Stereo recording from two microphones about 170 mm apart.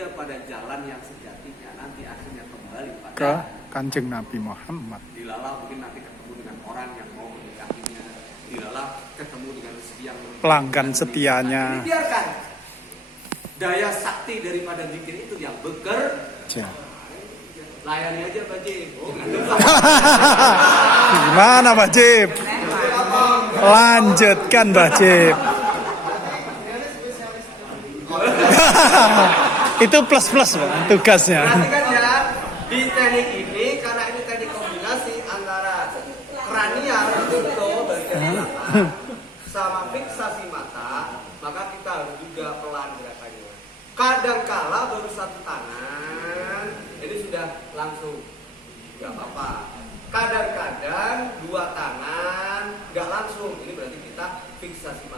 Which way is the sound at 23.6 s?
15° left (ahead or behind).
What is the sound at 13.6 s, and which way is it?
Speech, centre (ahead or behind).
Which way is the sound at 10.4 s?
15° left (ahead or behind).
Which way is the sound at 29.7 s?
10° left (ahead or behind).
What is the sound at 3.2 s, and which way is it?
A man's voice, 5° left (ahead or behind).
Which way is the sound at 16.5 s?
30° left (ahead or behind).